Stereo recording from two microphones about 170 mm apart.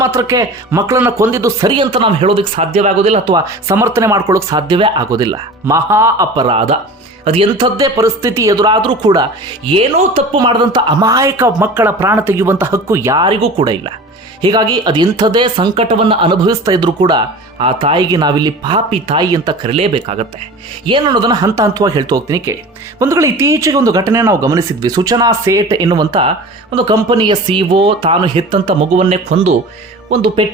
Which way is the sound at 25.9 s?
30° right (ahead or behind).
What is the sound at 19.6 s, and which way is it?
Speech, 35° right (ahead or behind).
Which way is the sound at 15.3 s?
25° right (ahead or behind).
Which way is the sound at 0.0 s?
20° right (ahead or behind).